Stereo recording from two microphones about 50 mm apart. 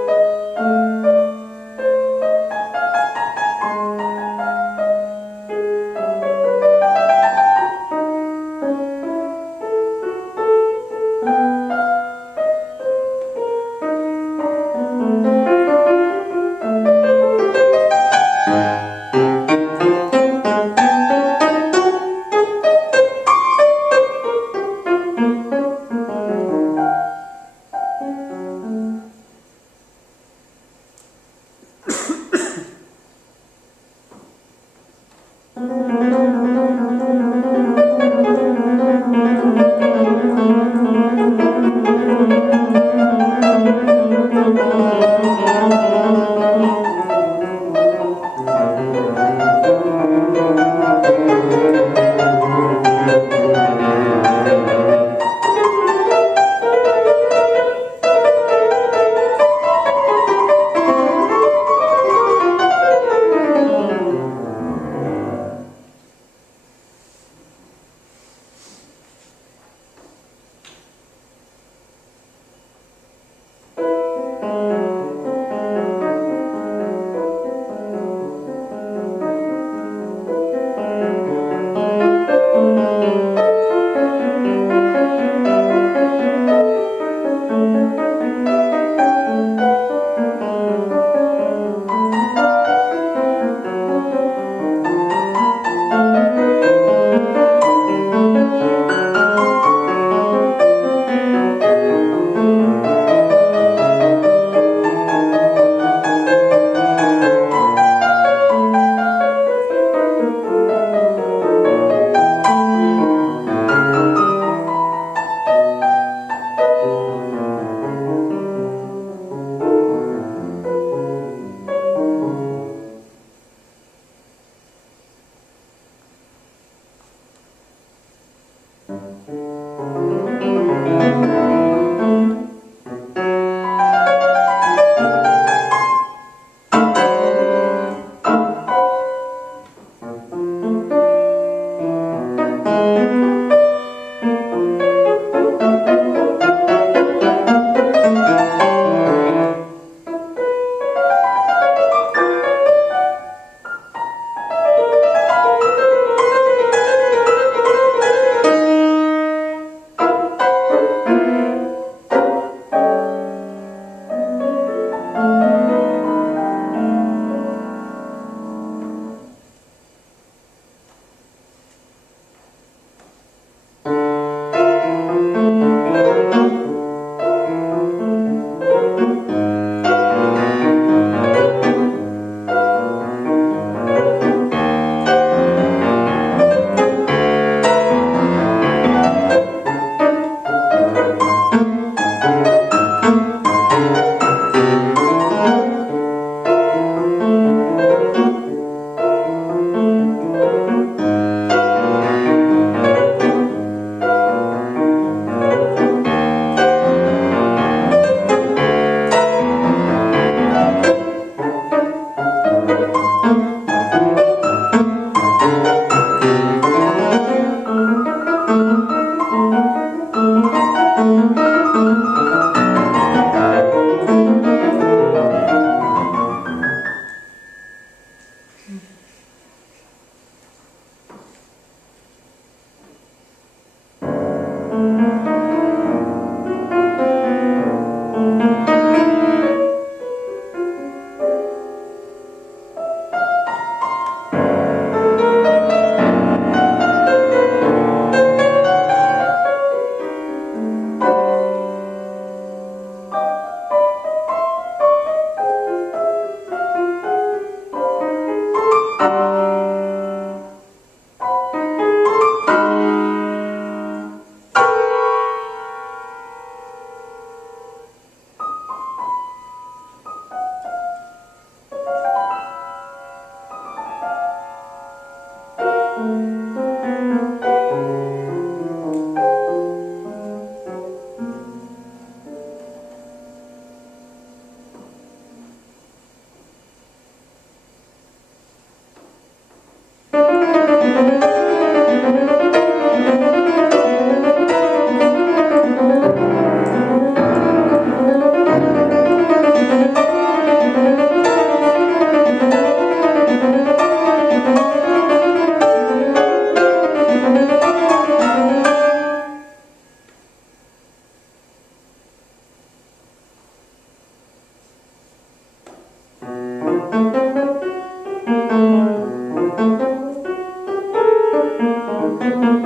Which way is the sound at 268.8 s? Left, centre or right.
Centre.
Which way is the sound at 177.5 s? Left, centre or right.
Centre.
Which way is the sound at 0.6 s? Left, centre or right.
Centre.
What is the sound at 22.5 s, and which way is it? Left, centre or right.
Music, centre.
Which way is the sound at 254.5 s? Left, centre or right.
Left.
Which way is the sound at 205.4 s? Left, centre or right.
Centre.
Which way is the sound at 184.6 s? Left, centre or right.
Centre.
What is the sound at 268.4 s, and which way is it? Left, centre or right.
Keyboard, centre.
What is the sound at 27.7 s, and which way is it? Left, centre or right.
Piano, centre.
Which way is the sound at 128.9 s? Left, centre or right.
Centre.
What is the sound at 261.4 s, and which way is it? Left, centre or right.
Music, centre.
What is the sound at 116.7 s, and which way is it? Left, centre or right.
Music, centre.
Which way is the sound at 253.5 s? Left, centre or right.
Centre.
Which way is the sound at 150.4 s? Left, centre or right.
Centre.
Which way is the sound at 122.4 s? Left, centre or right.
Centre.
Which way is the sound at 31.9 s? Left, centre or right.
Left.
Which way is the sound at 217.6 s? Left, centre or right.
Centre.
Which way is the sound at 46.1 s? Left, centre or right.
Centre.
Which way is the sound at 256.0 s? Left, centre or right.
Left.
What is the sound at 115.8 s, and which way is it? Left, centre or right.
Music, centre.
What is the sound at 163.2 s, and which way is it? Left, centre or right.
Music, centre.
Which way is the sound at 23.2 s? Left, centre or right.
Centre.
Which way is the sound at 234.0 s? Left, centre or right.
Centre.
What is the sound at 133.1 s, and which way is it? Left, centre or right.
Music, centre.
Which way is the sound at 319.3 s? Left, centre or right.
Centre.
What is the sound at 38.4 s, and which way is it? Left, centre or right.
Music, centre.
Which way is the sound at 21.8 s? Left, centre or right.
Centre.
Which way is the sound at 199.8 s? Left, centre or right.
Centre.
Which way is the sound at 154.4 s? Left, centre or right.
Centre.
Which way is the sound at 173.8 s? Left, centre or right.
Centre.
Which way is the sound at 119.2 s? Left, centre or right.
Centre.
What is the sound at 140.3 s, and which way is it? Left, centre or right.
Music, centre.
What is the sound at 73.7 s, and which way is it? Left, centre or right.
Music, centre.